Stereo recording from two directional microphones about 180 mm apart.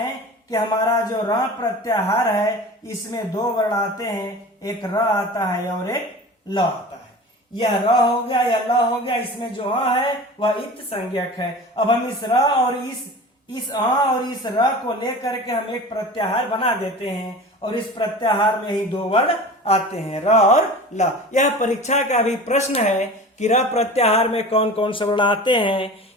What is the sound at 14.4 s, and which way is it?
A man's voice, 25° left (ahead or behind).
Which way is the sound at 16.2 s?
30° left (ahead or behind).